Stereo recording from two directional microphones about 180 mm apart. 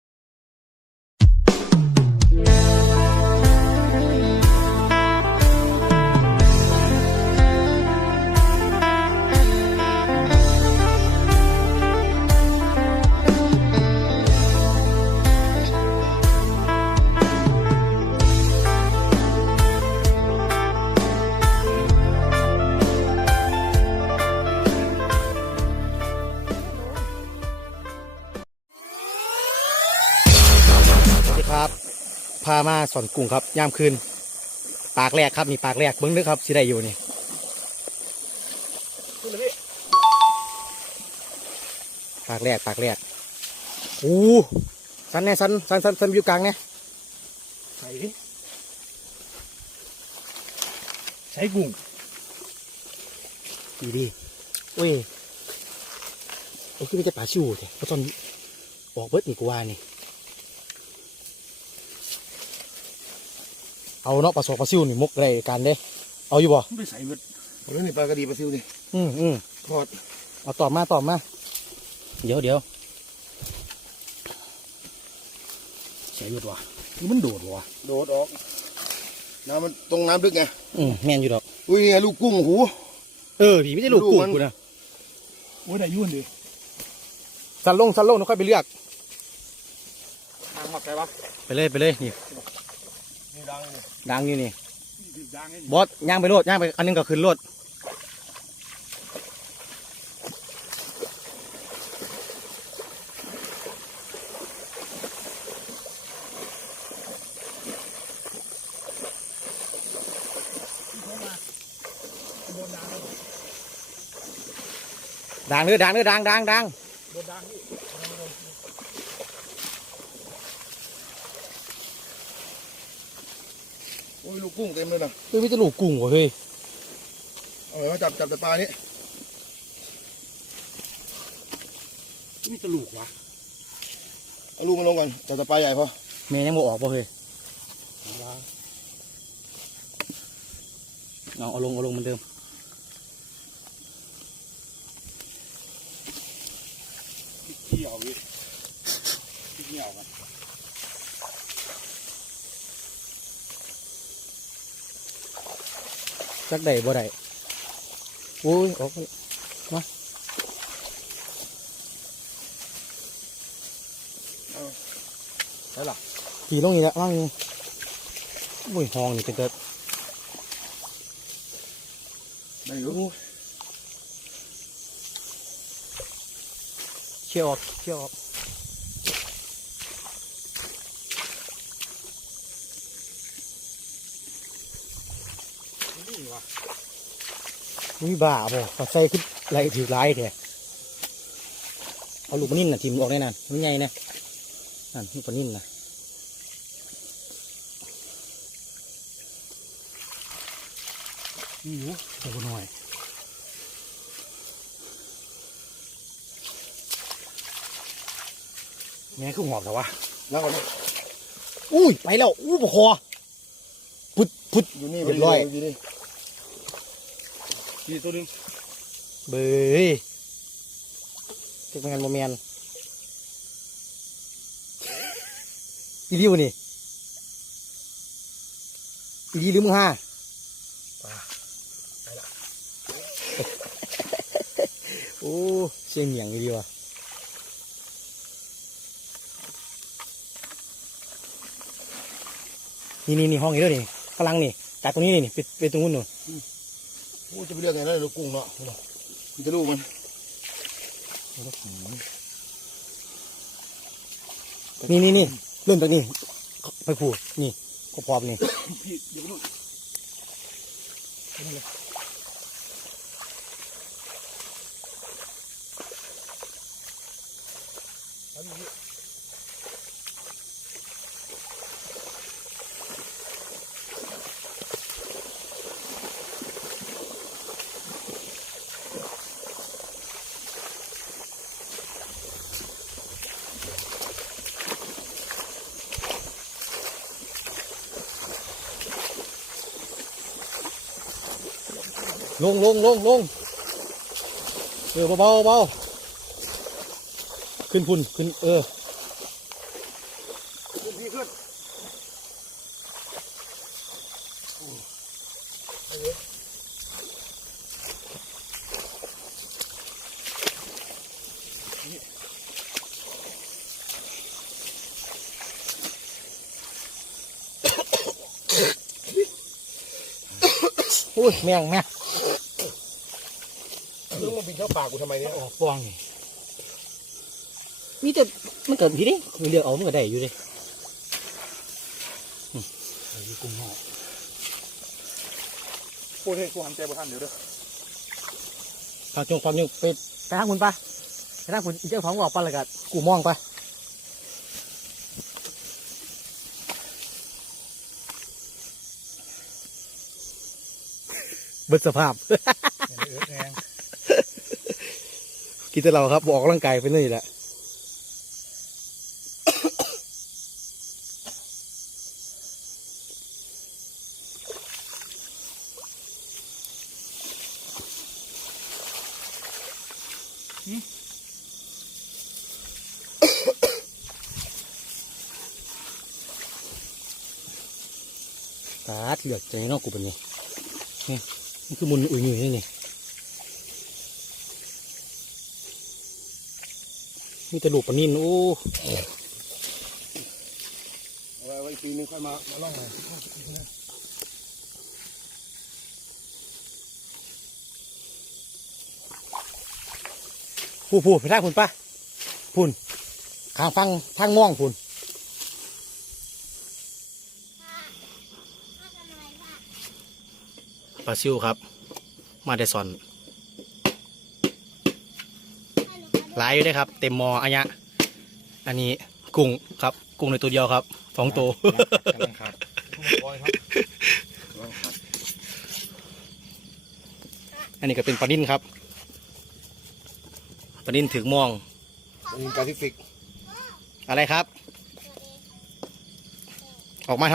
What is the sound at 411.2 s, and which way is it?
Speech, centre (ahead or behind).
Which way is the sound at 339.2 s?
40° right (ahead or behind).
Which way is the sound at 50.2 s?
15° left (ahead or behind).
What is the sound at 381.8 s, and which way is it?
Speech, 35° left (ahead or behind).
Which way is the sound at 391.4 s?
45° right (ahead or behind).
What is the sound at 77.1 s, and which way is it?
Speech, 25° right (ahead or behind).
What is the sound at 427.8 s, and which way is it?
Speech, centre (ahead or behind).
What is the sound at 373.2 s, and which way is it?
Cough, 20° left (ahead or behind).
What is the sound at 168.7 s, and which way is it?
Speech, centre (ahead or behind).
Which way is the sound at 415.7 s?
20° right (ahead or behind).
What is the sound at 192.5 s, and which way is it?
Speech, 25° left (ahead or behind).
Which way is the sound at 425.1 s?
30° right (ahead or behind).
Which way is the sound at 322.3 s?
45° left (ahead or behind).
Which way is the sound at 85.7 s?
45° right (ahead or behind).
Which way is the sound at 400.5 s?
5° left (ahead or behind).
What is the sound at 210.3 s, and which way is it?
Speech, 20° left (ahead or behind).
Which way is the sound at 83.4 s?
45° right (ahead or behind).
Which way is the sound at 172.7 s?
25° left (ahead or behind).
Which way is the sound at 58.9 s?
30° left (ahead or behind).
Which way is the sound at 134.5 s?
50° left (ahead or behind).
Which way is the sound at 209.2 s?
15° right (ahead or behind).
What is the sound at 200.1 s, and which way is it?
Water, 10° left (ahead or behind).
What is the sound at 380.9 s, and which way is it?
Snake, 30° left (ahead or behind).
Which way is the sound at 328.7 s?
35° right (ahead or behind).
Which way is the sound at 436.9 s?
Centre (ahead or behind).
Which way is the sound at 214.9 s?
20° left (ahead or behind).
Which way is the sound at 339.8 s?
15° right (ahead or behind).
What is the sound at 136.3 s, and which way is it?
Speech, 25° right (ahead or behind).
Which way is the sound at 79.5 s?
55° left (ahead or behind).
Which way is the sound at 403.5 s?
25° left (ahead or behind).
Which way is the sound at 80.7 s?
35° right (ahead or behind).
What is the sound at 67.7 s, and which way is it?
Speech, 75° left (ahead or behind).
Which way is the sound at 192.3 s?
35° left (ahead or behind).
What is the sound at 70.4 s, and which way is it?
Speech, 10° right (ahead or behind).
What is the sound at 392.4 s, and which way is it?
Speech, 65° right (ahead or behind).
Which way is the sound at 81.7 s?
35° left (ahead or behind).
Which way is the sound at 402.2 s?
5° left (ahead or behind).